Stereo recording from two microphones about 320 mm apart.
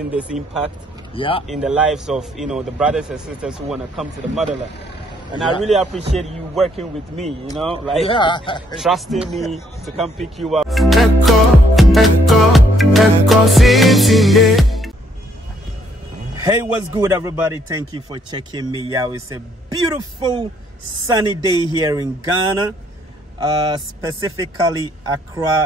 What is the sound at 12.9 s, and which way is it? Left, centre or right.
Music, centre.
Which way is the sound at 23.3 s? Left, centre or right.
Centre.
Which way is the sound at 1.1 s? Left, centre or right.
Centre.